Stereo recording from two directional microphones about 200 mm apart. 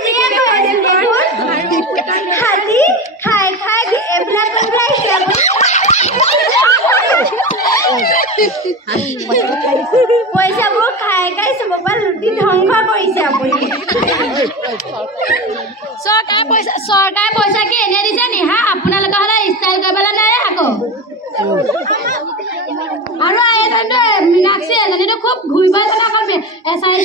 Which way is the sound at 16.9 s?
15° left (ahead or behind).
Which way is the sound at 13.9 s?
15° left (ahead or behind).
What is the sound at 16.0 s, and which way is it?
A woman's voice, 15° left (ahead or behind).